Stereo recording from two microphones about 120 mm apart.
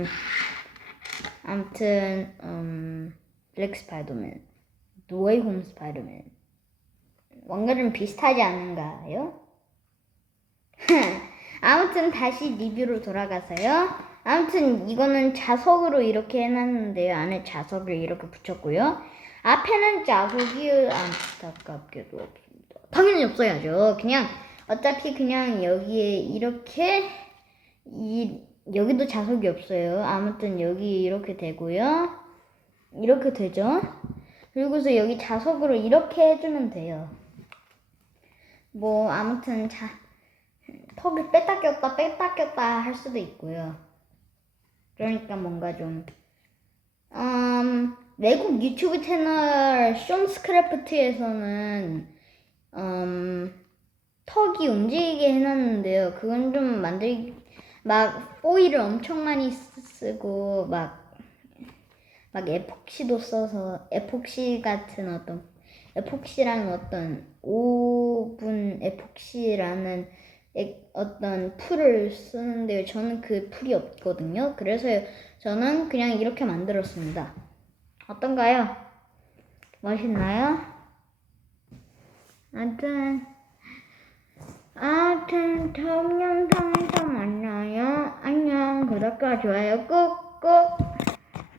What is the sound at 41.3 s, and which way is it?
Speech, 10° right (ahead or behind).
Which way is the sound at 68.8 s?
20° right (ahead or behind).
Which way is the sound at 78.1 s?
Centre (ahead or behind).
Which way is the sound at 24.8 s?
25° right (ahead or behind).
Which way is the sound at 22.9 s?
Centre (ahead or behind).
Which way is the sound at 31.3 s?
Centre (ahead or behind).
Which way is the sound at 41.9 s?
5° left (ahead or behind).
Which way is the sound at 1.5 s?
5° left (ahead or behind).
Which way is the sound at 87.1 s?
5° right (ahead or behind).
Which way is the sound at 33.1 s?
30° right (ahead or behind).